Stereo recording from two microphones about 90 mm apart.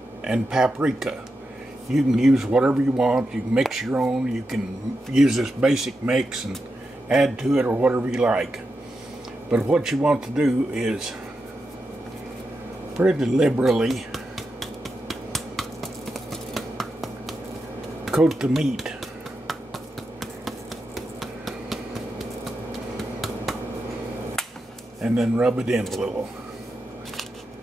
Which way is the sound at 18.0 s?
5° right (ahead or behind).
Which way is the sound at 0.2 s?
10° right (ahead or behind).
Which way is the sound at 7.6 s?
20° right (ahead or behind).